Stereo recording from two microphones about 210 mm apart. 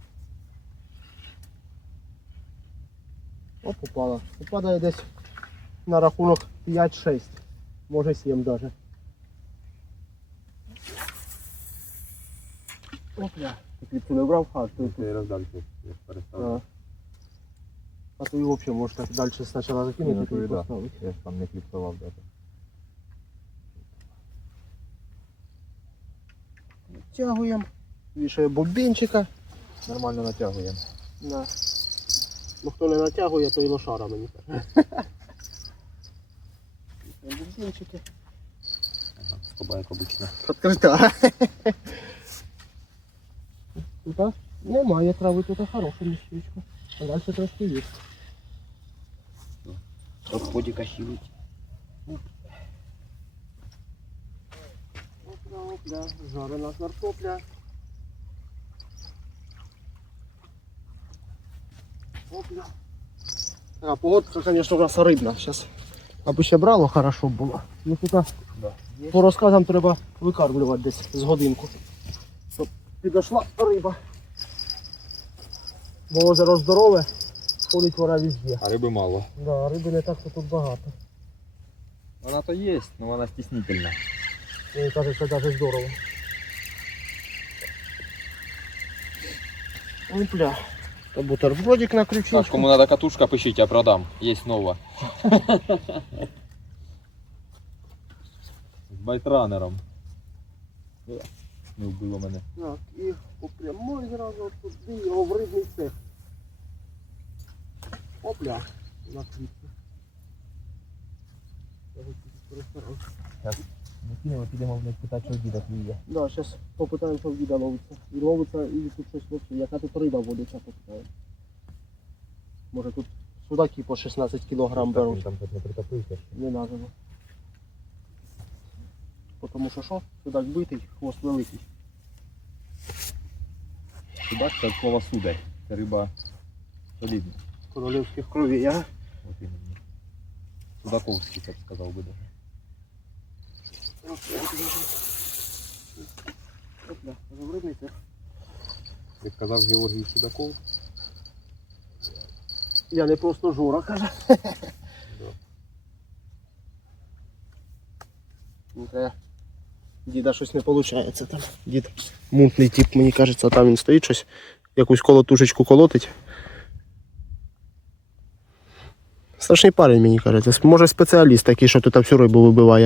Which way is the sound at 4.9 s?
15° left (ahead or behind).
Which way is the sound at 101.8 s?
35° left (ahead or behind).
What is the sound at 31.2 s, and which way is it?
Speech, 15° right (ahead or behind).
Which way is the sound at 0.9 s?
15° left (ahead or behind).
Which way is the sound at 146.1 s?
10° left (ahead or behind).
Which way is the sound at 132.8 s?
45° left (ahead or behind).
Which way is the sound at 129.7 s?
5° right (ahead or behind).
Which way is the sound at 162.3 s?
45° right (ahead or behind).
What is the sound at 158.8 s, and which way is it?
Speech, 20° right (ahead or behind).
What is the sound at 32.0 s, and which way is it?
Speech, centre (ahead or behind).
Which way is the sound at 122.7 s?
20° right (ahead or behind).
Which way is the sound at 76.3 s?
15° left (ahead or behind).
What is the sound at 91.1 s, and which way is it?
Speech, 30° left (ahead or behind).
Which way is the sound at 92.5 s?
30° left (ahead or behind).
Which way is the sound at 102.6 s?
15° right (ahead or behind).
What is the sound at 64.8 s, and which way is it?
Speech, 30° right (ahead or behind).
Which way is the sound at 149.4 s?
35° left (ahead or behind).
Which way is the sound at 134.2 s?
40° left (ahead or behind).